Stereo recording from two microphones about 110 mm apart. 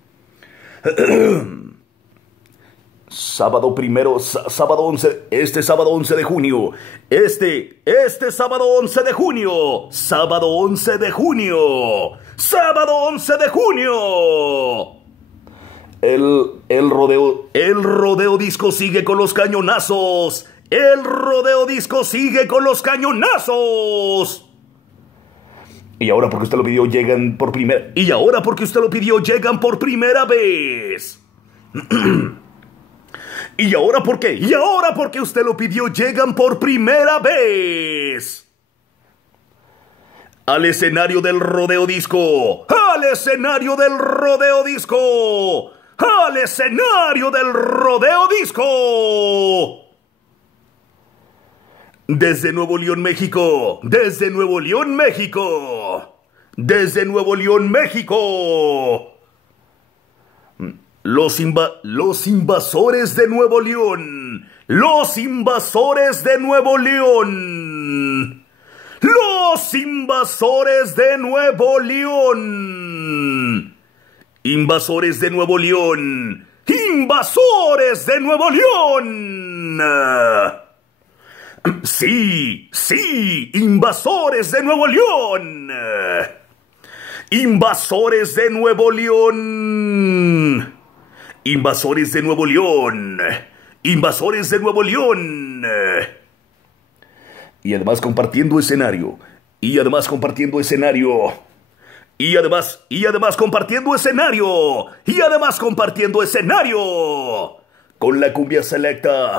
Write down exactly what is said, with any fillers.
Sábado primero, sábado once, este sábado once de junio, este, este sábado once de junio, sábado once de junio, sábado once de junio. El, el rodeo, el rodeo disco sigue con los cañonazos, el rodeo disco sigue con los cañonazos. Y ahora porque usted lo pidió llegan por primera, y ahora porque usted lo pidió llegan por primera vez. ¿Y ahora por qué? Y ahora porque usted lo pidió llegan por primera vez. Al escenario del rodeo disco. Al escenario del rodeo disco. Al escenario del rodeo disco. Desde Nuevo León, México. Desde Nuevo León, México. Desde Nuevo León, México. Los, inva los invasores de Nuevo León. Los invasores de Nuevo León. Los invasores de Nuevo León. Invasores de Nuevo León. Invasores de Nuevo León. Sí, sí, invasores de Nuevo León. Invasores de Nuevo León. Invasores de Nuevo León. Invasores de Nuevo León. Y además compartiendo escenario. Y además compartiendo escenario. Y además, y además compartiendo escenario. Y además compartiendo escenario. Con la cumbia selecta.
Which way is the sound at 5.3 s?
15° left (ahead or behind).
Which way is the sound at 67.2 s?
30° left (ahead or behind).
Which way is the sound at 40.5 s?
20° left (ahead or behind).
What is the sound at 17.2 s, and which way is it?
Speech, 20° left (ahead or behind).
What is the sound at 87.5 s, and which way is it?
Speech, 20° left (ahead or behind).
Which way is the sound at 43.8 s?
25° left (ahead or behind).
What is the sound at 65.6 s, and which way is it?
Speech, 15° left (ahead or behind).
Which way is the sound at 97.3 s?
25° left (ahead or behind).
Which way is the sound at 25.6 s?
25° left (ahead or behind).